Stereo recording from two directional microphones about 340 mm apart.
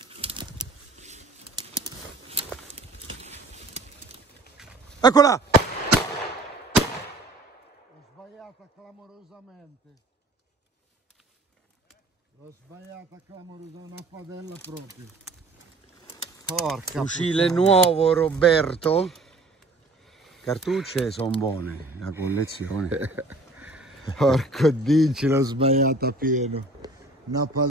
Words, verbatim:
Eccola! L'ho sbagliata clamorosamente. L'ho sbagliata clamorosamente, una padella proprio. Porca fucile puttana. Nuovo Roberto. Cartucce sono buone, la collezione. Porco Dio, l'ho sbagliata pieno. Una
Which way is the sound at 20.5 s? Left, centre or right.
Centre.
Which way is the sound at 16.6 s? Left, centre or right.
Centre.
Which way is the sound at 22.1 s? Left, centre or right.
Centre.